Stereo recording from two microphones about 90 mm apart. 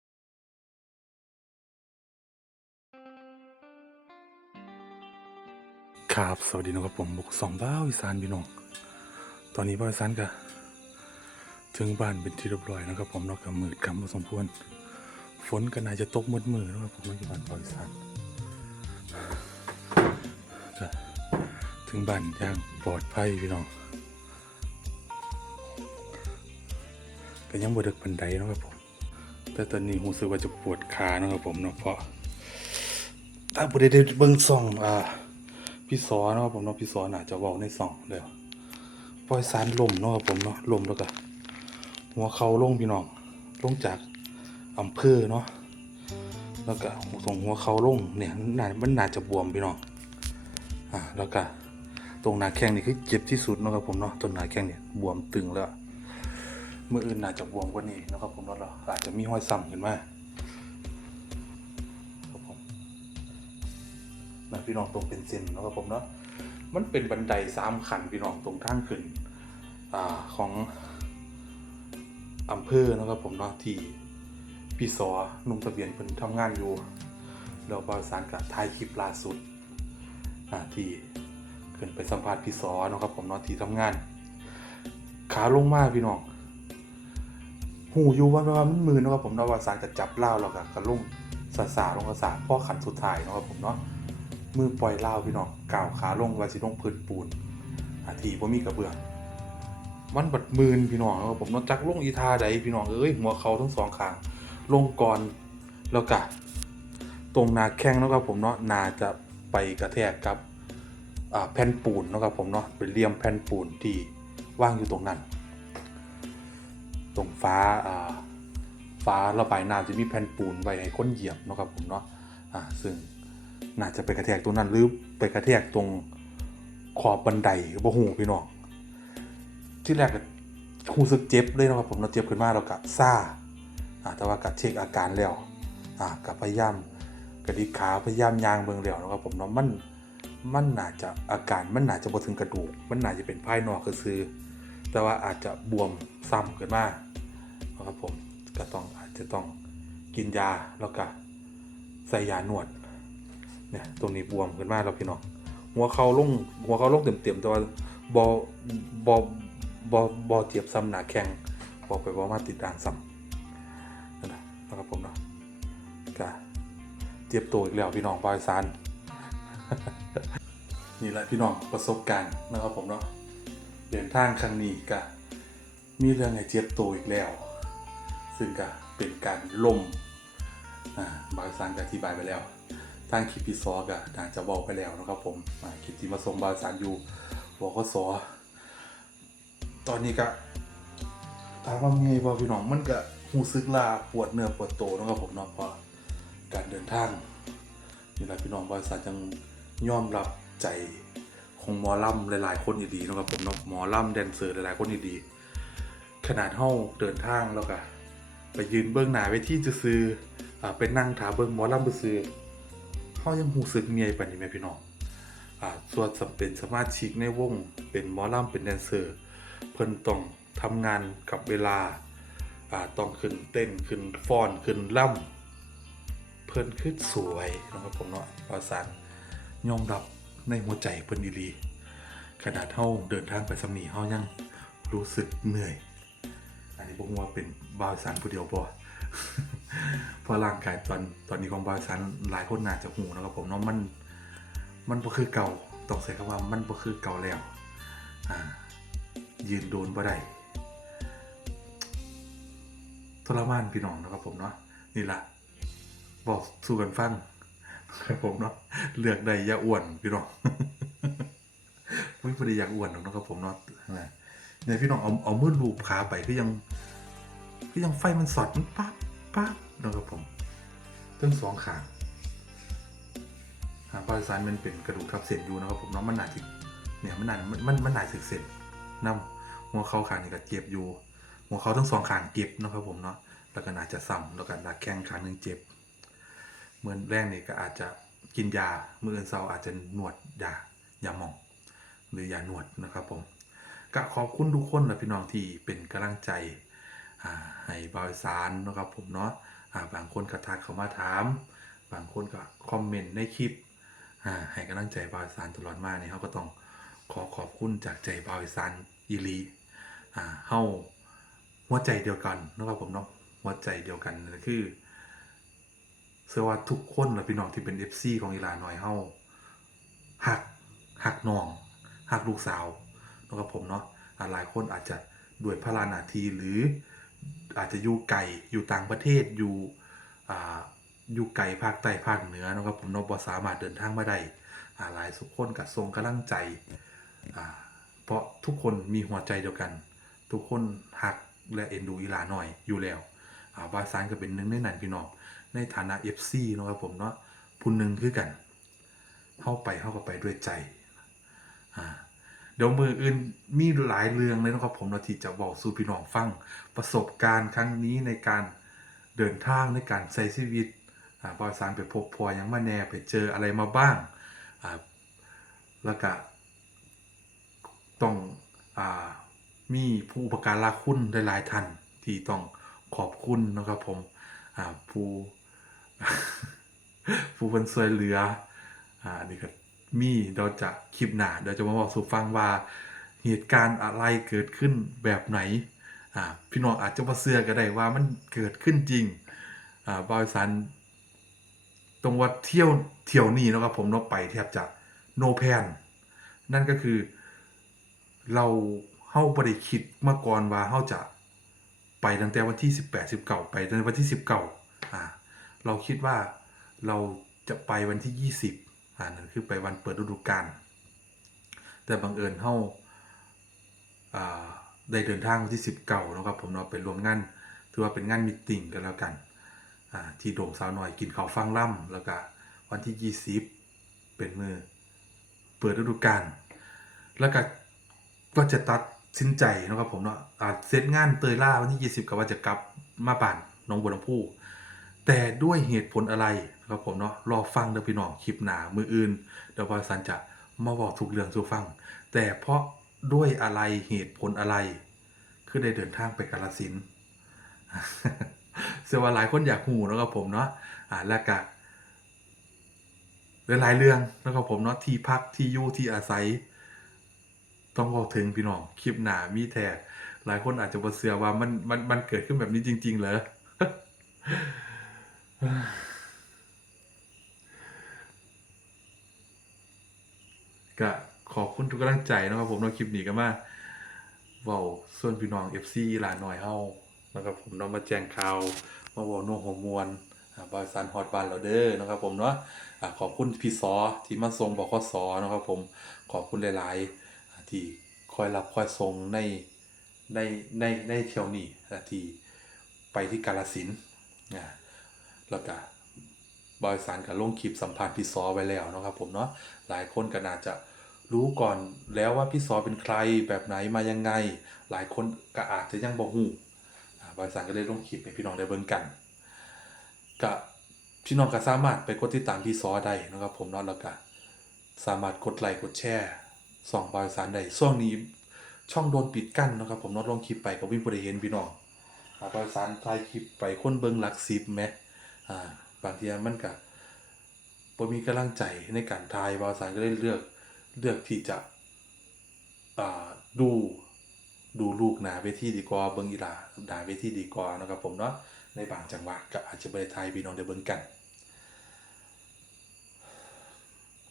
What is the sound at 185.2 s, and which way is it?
Speech, centre (ahead or behind).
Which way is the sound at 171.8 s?
15° right (ahead or behind).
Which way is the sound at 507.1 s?
Centre (ahead or behind).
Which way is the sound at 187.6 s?
25° right (ahead or behind).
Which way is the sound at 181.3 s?
Centre (ahead or behind).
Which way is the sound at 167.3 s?
20° left (ahead or behind).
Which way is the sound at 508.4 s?
Centre (ahead or behind).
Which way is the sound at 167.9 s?
5° left (ahead or behind).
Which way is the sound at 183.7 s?
20° right (ahead or behind).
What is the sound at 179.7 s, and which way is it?
Speech, centre (ahead or behind).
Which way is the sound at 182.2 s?
5° right (ahead or behind).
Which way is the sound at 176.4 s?
25° right (ahead or behind).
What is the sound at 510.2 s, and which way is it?
Speech, 5° right (ahead or behind).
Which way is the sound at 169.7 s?
Centre (ahead or behind).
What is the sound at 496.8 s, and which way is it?
Speech, centre (ahead or behind).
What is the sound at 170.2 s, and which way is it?
Music, 15° left (ahead or behind).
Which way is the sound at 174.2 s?
15° right (ahead or behind).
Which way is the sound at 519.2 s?
10° right (ahead or behind).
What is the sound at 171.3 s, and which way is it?
Speech, 5° right (ahead or behind).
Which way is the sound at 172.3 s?
Centre (ahead or behind).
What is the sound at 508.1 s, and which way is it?
Speech, 15° left (ahead or behind).